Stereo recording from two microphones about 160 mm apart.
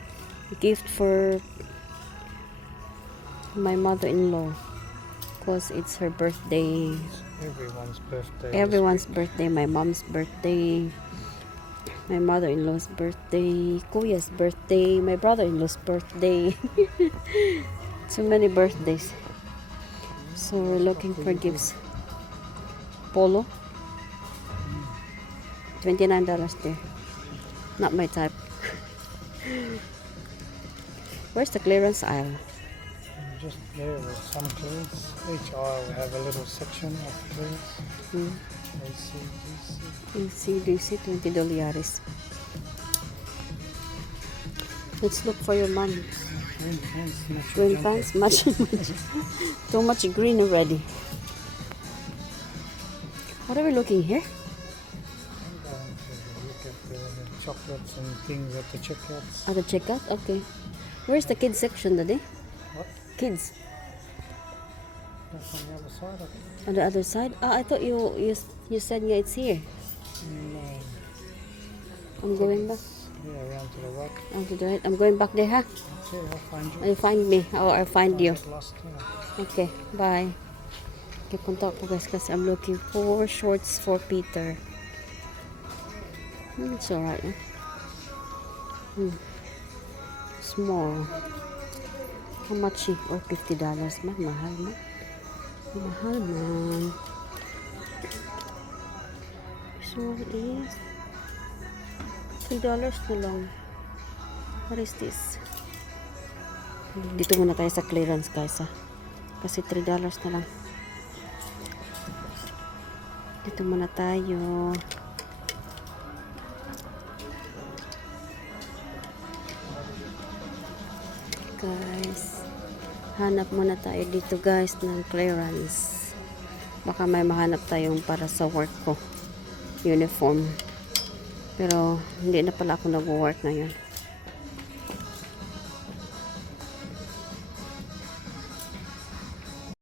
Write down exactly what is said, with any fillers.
gift for my mother-in-law because it's her birthday. Everyone's birthday. Everyone's birthday. My mom's birthday. My mother-in-law's birthday. Kuya's birthday. My brother-in-law's birthday. So many birthdays. So we're looking for gifts. Polo. twenty-nine dollars there. Not my type. Where's the clearance aisle? Just there with some clearance. Each aisle we have a little section of clearance. Hmm. A C D C. A C D C, twenty dollars. Let's look for your mom. Green pants, green pants, matching. Too much green already. What are we looking here? I'm going to look at the chocolates and things at the checkouts. At the checkout? Okay. Where's the kids section, Daddy? What? Kids. That's on the other side of it. On the other side? Ah, I thought you you you said yeah, it's here. No. I'm going back. Yeah, around to the right. On to the right. I'm going back there, huh? Okay, I'll find you. You find me, or I'll find you. Lost, yeah. Okay, bye. Keep on talk, guys, because I'm looking for shorts for Peter. Hmm, it's alright, huh? Hmm. Small. How much? Oh, fifty dollars. Man, mahal man. Mahal man. So what is three dollars na lang. What is this? Dito muna tayo sa clearance, guys, ha? Kasi three dollars na lang. Dito muna tayo. Guys, hanap muna tayo dito, guys, ng clearance. Baka may mahanap tayong para sa work ko, uniform, pero hindi na pala ako nag-work ngayon.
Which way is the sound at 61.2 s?
80° left.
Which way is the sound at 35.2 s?
45° left (ahead or behind).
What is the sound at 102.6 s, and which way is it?
Music, 55° left (ahead or behind).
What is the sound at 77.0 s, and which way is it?
Speech, 75° left (ahead or behind).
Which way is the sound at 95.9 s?
60° left (ahead or behind).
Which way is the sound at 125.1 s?
60° left (ahead or behind).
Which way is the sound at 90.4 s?
35° left (ahead or behind).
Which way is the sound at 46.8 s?
65° left (ahead or behind).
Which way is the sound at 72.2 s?
45° left (ahead or behind).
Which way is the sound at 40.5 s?
50° left (ahead or behind).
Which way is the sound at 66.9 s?
40° left (ahead or behind).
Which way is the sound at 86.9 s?
55° left (ahead or behind).